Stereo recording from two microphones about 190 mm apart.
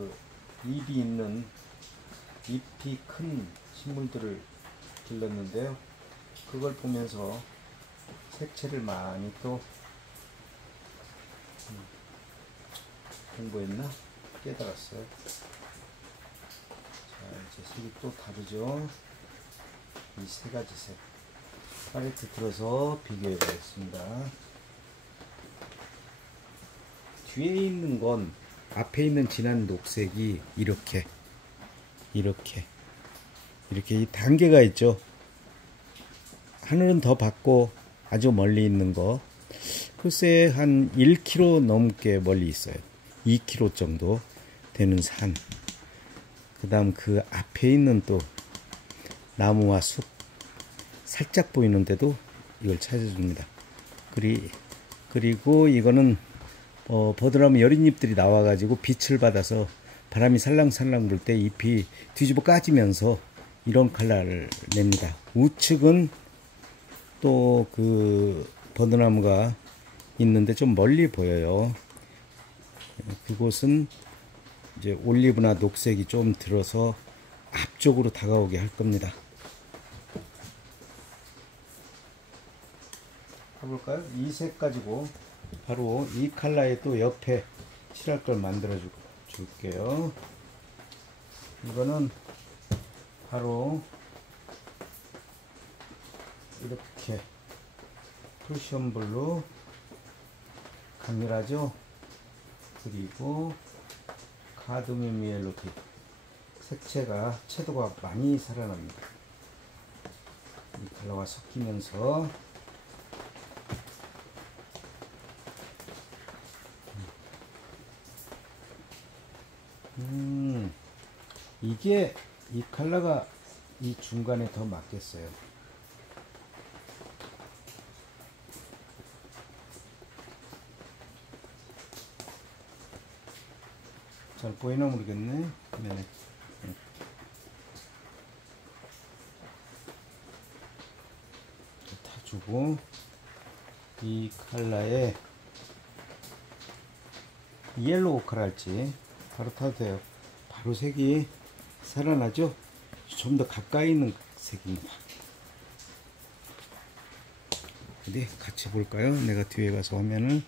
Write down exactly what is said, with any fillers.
잎이 있는 잎이 큰 식물들을 길렀는데요. 그걸 보면서 색채를 많이 또 공부했나? 깨달았어요. 자, 이제 색이 또 다르죠. 이 세 가지 색. 팔레트 들어서 비교해 보겠습니다. 뒤에 있는 건, 앞에 있는 진한 녹색이 이렇게, 이렇게, 이렇게 이 단계가 있죠. 하늘은 더 밝고 아주 멀리 있는 거, 글쎄 한 일 킬로미터 넘게 멀리 있어요. 이 킬로미터 정도 되는 산. 그 다음 그 앞에 있는 또 나무와 숲 살짝 보이는데도 이걸 찾아줍니다. 그리, 그리고 이거는 어, 버드나무 여린 잎들이 나와가지고 빛을 받아서 바람이 살랑살랑 불 때 잎이 뒤집어 까지면서 이런 컬러를 냅니다. 우측은 또 그 버드나무가 있는데 좀 멀리 보여요. 그곳은 이제 올리브나 녹색이 좀 들어서 앞쪽으로 다가오게 할 겁니다. 가볼까요? 이 색 가지고 바로 이 컬러에 또 옆에 칠할 걸 만들어 줄, 줄게요. 이거는 바로 이렇게 프루시엄 블루, 강렬하죠? 그리고 카드뮴 옐로티, 색채가 채도가 많이 살아납니다. 이 컬러가 섞이면서 음, 이게 이 컬러가 이 중간에 더 맞겠어요. 잘 보이나 모르겠네. 네. 다 주고 이 컬러에 옐로우 오카랄지 바로 타도 돼요. 바로 색이 살아나죠? 좀 더 가까이 있는 색입니다. 근데 같이 볼까요? 내가 뒤에 가서 화면을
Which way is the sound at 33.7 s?
50° left (ahead or behind).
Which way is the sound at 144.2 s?
30° left (ahead or behind).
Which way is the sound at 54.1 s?
50° left (ahead or behind).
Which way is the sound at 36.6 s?
45° left (ahead or behind).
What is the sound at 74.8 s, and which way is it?
Speech, 60° left (ahead or behind).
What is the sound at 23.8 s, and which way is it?
Speech, 35° left (ahead or behind).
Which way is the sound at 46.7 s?
50° left (ahead or behind).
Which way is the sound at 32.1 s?
45° left (ahead or behind).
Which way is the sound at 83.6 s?
25° left (ahead or behind).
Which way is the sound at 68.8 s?
60° left (ahead or behind).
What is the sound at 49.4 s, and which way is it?
Speech, 45° left (ahead or behind).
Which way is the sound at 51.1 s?
50° left (ahead or behind).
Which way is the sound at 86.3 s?
45° left (ahead or behind).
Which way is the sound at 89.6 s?
35° left (ahead or behind).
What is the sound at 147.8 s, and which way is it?
Speech, 15° left (ahead or behind).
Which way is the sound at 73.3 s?
60° left (ahead or behind).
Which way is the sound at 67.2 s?
55° left (ahead or behind).